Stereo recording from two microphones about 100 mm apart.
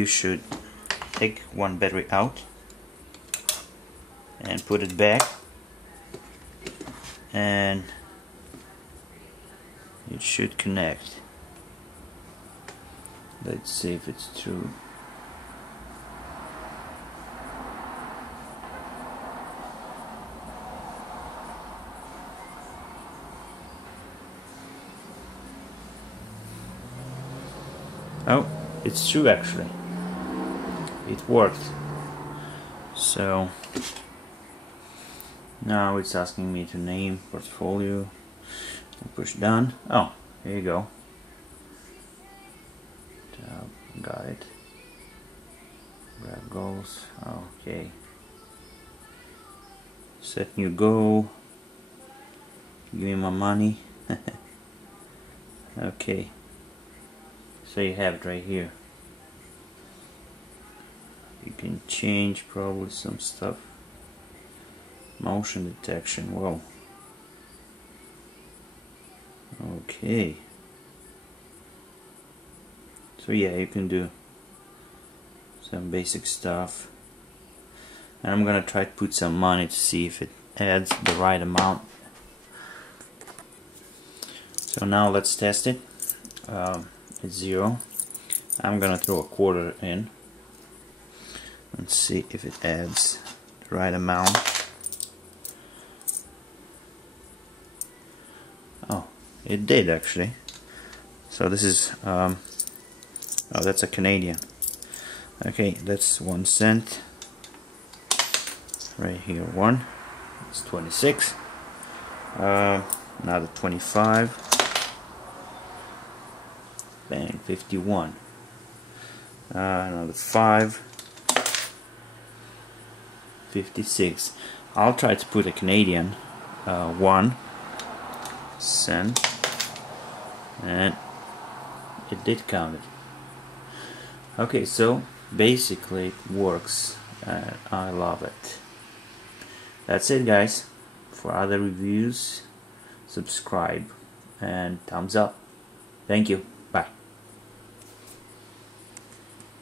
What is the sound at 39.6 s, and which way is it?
Speech, 35° left (ahead or behind).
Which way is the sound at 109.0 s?
60° left (ahead or behind).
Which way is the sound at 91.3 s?
45° left (ahead or behind).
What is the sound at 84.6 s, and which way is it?
Speech, 65° left (ahead or behind).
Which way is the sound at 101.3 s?
40° left (ahead or behind).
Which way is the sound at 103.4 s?
45° left (ahead or behind).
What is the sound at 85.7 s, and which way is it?
Speech, 60° left (ahead or behind).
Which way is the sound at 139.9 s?
50° left (ahead or behind).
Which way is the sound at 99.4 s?
65° left (ahead or behind).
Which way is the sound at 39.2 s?
60° left (ahead or behind).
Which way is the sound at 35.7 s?
40° left (ahead or behind).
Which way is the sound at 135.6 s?
65° left (ahead or behind).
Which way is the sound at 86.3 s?
50° left (ahead or behind).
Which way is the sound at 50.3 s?
45° left (ahead or behind).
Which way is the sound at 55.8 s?
50° left (ahead or behind).